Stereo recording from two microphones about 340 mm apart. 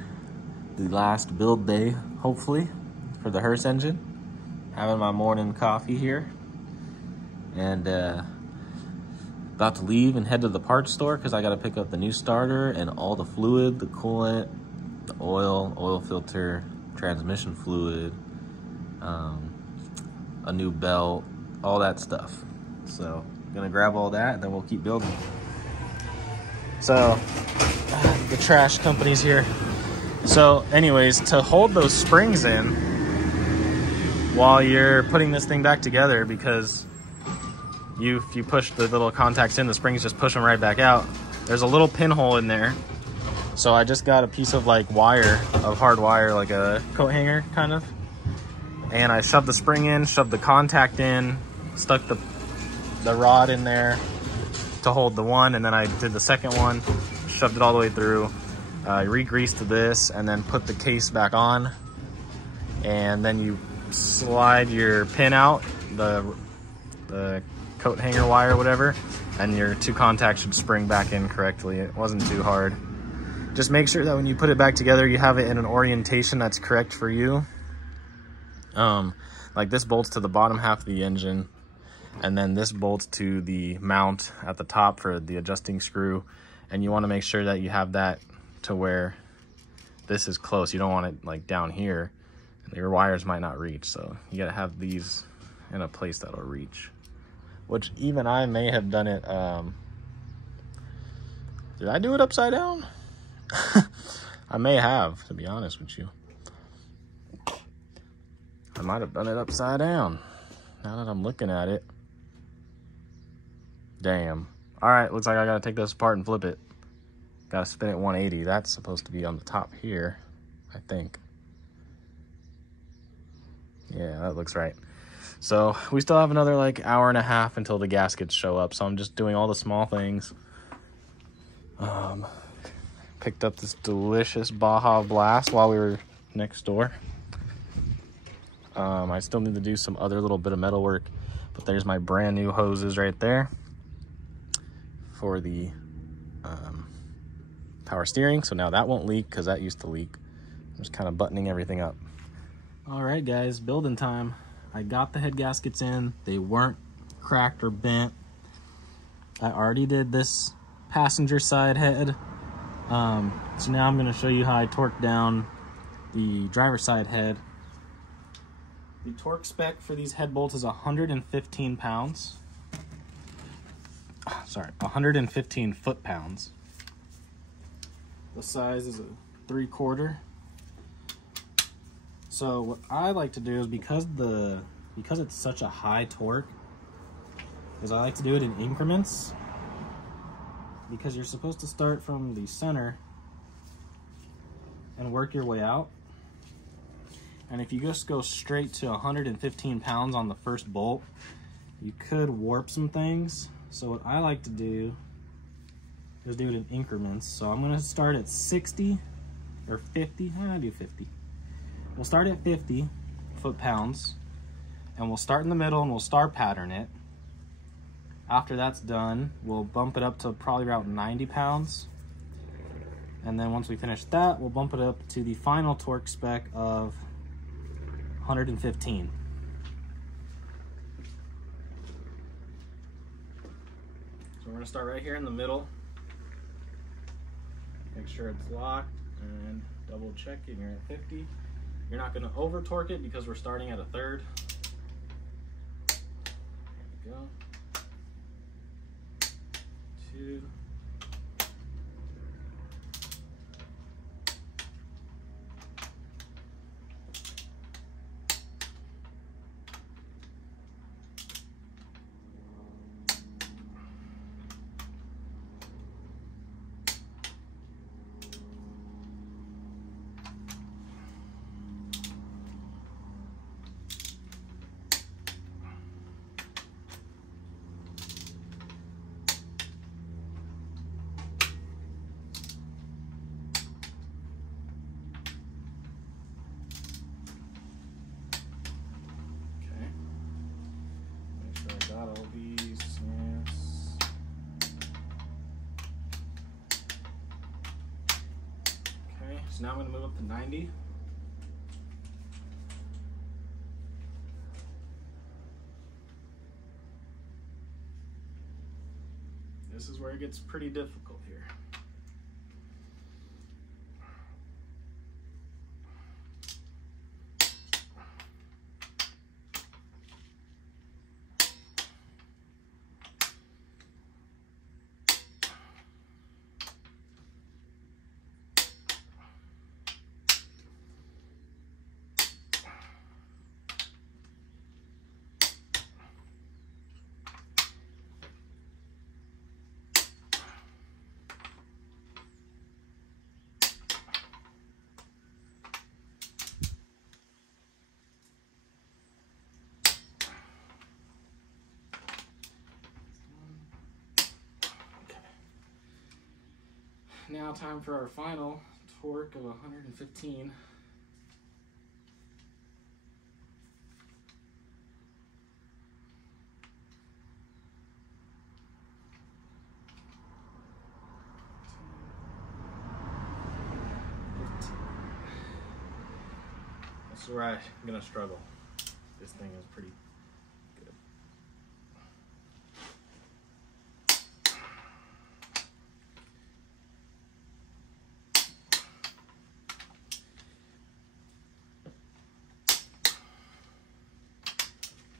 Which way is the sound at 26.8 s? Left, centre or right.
Centre.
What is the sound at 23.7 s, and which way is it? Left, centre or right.
Speech, centre.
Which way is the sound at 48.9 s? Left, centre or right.
Centre.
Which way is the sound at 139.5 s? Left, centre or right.
Centre.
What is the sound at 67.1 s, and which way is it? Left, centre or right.
Speech, centre.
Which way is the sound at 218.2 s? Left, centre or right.
Centre.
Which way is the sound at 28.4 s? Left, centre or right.
Centre.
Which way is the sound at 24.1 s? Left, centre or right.
Centre.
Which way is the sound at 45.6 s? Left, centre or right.
Centre.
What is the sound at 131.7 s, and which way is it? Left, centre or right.
Gasp, centre.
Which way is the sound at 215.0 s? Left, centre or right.
Centre.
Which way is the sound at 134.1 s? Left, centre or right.
Centre.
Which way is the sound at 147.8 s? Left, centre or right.
Centre.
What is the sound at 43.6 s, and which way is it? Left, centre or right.
Speech, centre.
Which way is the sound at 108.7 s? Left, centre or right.
Centre.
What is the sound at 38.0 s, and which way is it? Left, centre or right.
Speech, centre.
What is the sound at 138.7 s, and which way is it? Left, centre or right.
Speech, centre.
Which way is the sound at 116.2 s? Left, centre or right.
Centre.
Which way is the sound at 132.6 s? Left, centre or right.
Centre.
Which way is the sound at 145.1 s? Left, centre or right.
Centre.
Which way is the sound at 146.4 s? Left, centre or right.
Centre.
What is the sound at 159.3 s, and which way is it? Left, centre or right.
Speech, centre.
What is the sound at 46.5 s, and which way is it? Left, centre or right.
Speech, centre.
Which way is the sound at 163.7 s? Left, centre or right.
Centre.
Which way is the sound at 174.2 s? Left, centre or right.
Centre.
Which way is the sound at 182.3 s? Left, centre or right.
Centre.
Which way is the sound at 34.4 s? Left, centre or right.
Centre.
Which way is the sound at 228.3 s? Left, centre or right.
Centre.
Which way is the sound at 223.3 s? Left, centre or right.
Centre.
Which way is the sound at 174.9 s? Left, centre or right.
Centre.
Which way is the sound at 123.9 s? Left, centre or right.
Centre.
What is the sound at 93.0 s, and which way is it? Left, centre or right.
Speech, centre.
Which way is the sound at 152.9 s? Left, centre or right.
Centre.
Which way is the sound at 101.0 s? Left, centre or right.
Centre.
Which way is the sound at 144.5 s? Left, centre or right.
Centre.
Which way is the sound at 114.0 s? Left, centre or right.
Centre.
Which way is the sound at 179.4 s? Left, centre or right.
Centre.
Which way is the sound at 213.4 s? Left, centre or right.
Centre.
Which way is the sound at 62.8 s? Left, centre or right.
Centre.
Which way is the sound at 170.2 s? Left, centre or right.
Centre.